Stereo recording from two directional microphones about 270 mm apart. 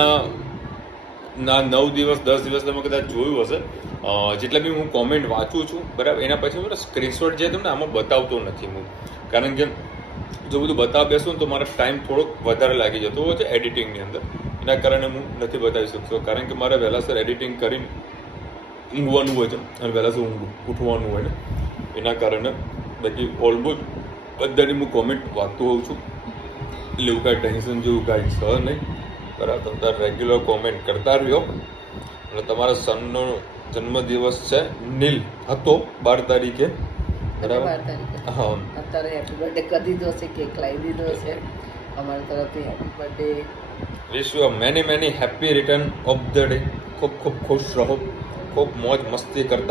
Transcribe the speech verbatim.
ના નવ દિવસ દસ દિવસ તમે કદાચ જોયું હશે, જેટલા બી હું કોમેન્ટ વાંચું છું બરાબર, એના પછી મારા સ્ક્રીનશોટ જે તમને આમાં બતાવતો નથી હું, કારણ કે જો બધું બતાવ બેસું તો મારો ટાઈમ થોડોક વધારે લાગી જતો હોય છે એડિટિંગની અંદર, એના કારણે હું નથી બતાવી શકતો, કારણ કે મારે વહેલાસર એડિટિંગ કરીને ઊંઘવાનું હોય છે અને વહેલાસર ઉઠવાનું હોય ને, એના કારણે બાકી ઓલમોસ્ટ બધાની હું કોમેન્ટ વાંચતો હોઉં છું, એટલે એવું કાંઈ ટેન્શન જેવું કાંઈ છે નહીં બરાબર. તમે રેગ્યુલર કોમેન્ટ કરતા રહ્યો. અને તમારા સનનો જન્મદિવસ છે નીલ હતો બાર તારીખે બરાબર. હા અત્યારે હેપી બર્થડે કરી દીધો છે, કેક લાવી દીધો છે અમારી તરફથી. Happy birthday, wish you many many happy return of the day. ખૂબ ખૂબ ખુશ રહો, ખૂબ મોજ મસ્તી કરતા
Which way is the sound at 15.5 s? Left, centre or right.
Centre.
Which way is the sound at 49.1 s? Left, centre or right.
Centre.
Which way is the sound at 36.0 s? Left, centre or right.
Centre.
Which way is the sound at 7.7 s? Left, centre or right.
Centre.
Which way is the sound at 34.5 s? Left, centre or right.
Centre.